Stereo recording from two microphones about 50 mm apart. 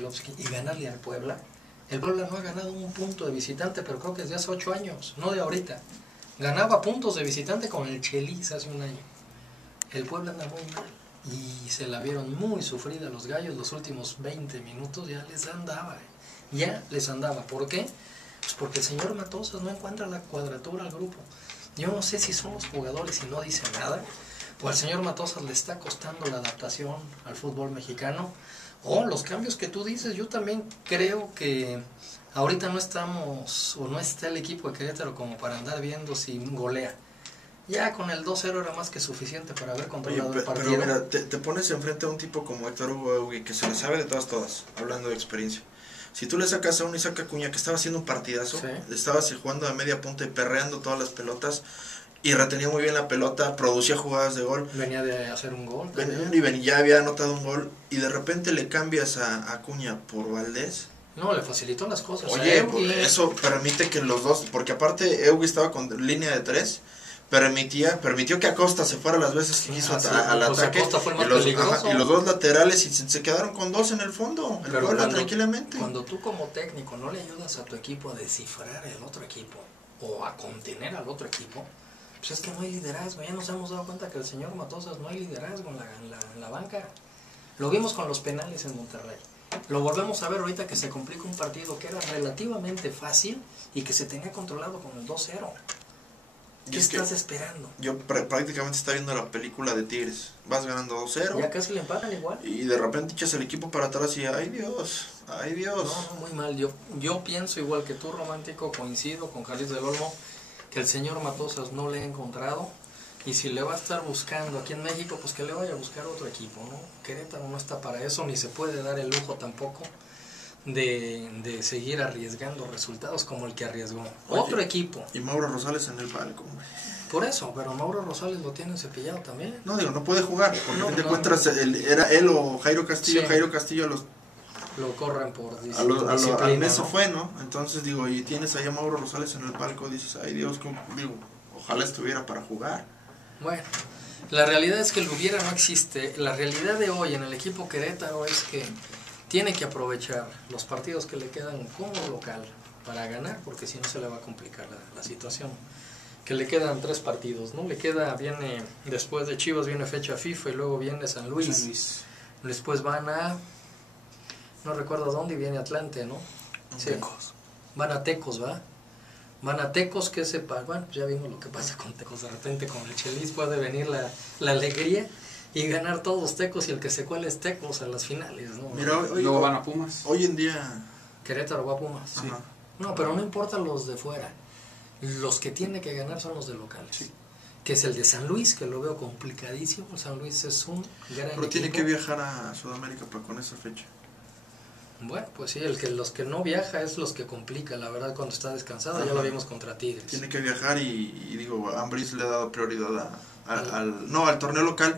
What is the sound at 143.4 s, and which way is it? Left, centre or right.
Speech, centre.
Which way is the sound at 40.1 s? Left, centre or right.
Right.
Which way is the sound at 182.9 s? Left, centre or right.
Left.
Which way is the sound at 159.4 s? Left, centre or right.
Centre.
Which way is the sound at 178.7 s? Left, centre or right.
Right.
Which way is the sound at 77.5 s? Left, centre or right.
Left.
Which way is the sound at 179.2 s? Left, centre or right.
Right.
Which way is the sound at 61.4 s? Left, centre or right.
Left.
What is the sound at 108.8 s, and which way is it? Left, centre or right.
Speech, centre.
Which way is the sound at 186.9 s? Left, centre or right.
Right.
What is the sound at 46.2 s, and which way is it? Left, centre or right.
A man's voice, centre.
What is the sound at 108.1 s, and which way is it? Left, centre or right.
Speech, centre.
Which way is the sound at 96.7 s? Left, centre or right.
Centre.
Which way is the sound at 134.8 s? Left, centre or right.
Centre.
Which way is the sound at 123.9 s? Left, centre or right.
Right.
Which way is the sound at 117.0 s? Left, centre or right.
Left.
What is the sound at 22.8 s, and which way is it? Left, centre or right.
Speech, centre.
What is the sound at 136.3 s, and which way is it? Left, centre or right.
A man's voice, right.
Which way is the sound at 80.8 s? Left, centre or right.
Centre.